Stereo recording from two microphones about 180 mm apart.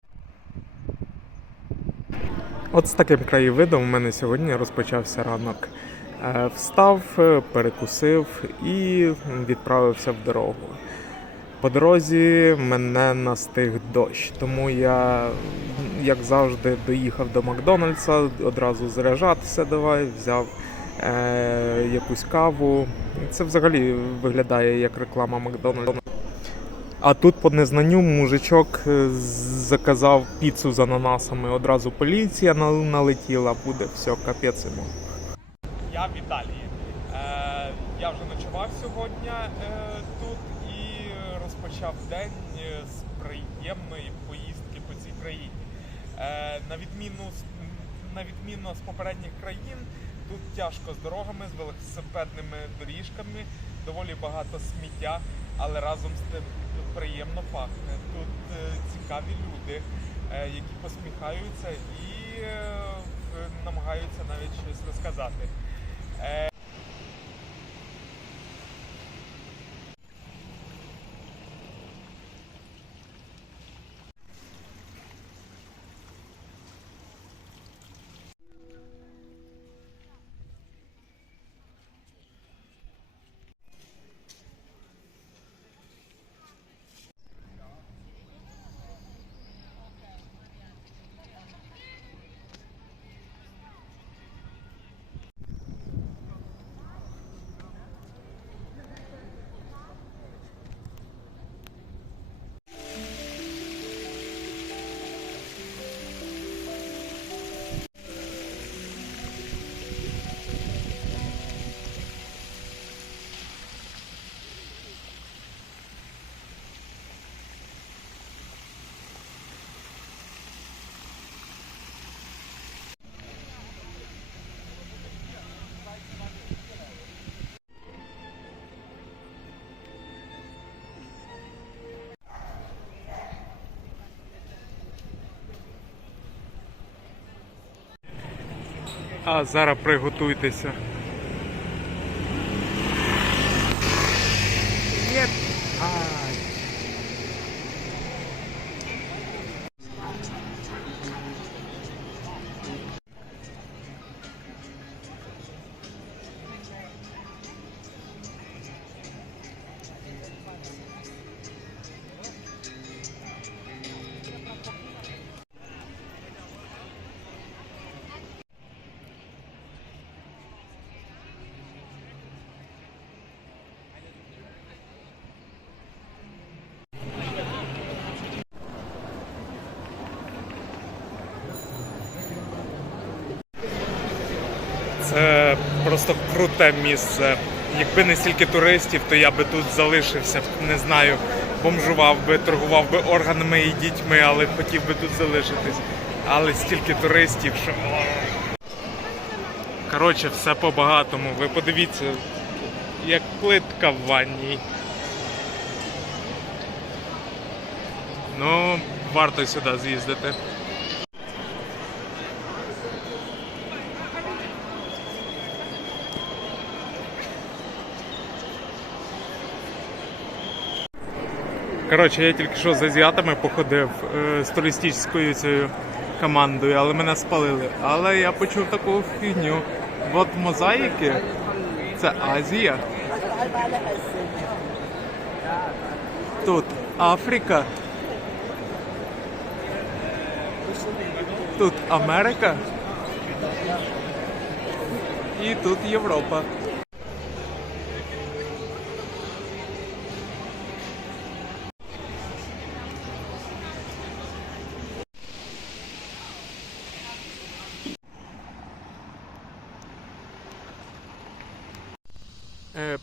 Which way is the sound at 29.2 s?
5° right (ahead or behind).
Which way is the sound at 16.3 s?
15° left (ahead or behind).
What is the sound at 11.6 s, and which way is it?
Speech, 15° left (ahead or behind).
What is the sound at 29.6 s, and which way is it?
Speech, 10° left (ahead or behind).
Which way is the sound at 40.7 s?
Centre (ahead or behind).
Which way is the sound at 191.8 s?
Centre (ahead or behind).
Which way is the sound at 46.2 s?
Centre (ahead or behind).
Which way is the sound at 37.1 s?
Centre (ahead or behind).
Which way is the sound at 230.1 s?
Centre (ahead or behind).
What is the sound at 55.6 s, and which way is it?
Speech, centre (ahead or behind).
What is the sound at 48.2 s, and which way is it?
Speech, centre (ahead or behind).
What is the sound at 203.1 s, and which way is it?
Speech, 5° right (ahead or behind).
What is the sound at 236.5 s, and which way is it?
Speech, centre (ahead or behind).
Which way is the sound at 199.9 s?
Centre (ahead or behind).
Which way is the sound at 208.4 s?
5° right (ahead or behind).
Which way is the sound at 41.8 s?
Centre (ahead or behind).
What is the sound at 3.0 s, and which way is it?
Speech, 15° left (ahead or behind).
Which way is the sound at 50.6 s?
5° left (ahead or behind).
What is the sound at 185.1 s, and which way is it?
Speech, 5° left (ahead or behind).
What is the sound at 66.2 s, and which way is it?
Speech, centre (ahead or behind).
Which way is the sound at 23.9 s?
15° left (ahead or behind).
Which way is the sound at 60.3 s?
Centre (ahead or behind).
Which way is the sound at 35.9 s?
Centre (ahead or behind).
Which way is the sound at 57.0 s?
Centre (ahead or behind).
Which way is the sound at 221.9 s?
5° right (ahead or behind).